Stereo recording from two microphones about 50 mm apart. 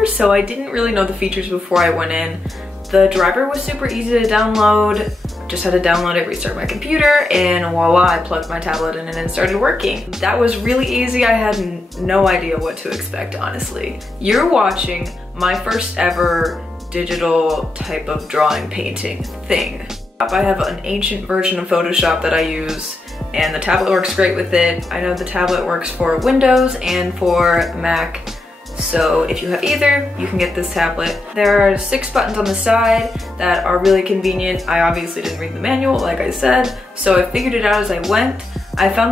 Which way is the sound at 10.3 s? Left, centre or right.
Right.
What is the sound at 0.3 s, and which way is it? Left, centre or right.
Speech, centre.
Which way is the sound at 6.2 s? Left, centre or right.
Right.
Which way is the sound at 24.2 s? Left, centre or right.
Centre.